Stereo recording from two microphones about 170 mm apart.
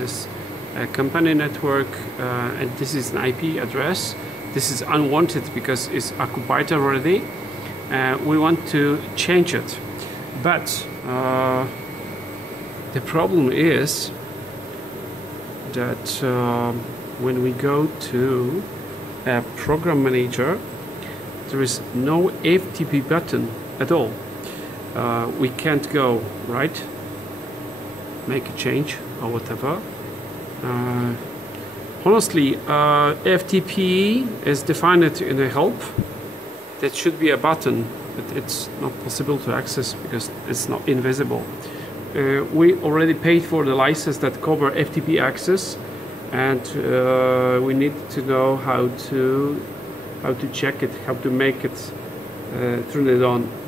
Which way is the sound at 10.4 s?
25° right (ahead or behind).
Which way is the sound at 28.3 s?
10° right (ahead or behind).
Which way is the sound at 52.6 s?
Centre (ahead or behind).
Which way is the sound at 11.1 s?
10° right (ahead or behind).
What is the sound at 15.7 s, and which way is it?
Speech, centre (ahead or behind).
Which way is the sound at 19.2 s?
5° right (ahead or behind).